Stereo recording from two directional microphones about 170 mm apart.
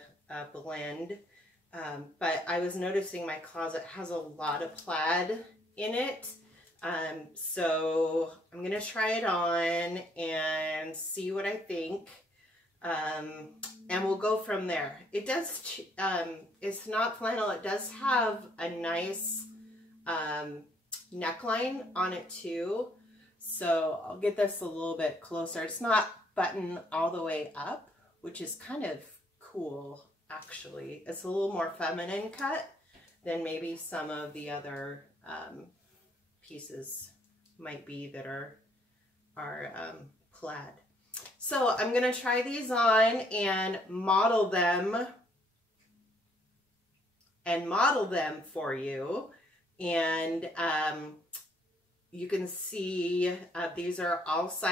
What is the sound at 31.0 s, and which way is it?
Speech, 10° left (ahead or behind).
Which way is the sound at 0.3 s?
5° left (ahead or behind).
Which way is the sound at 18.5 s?
5° left (ahead or behind).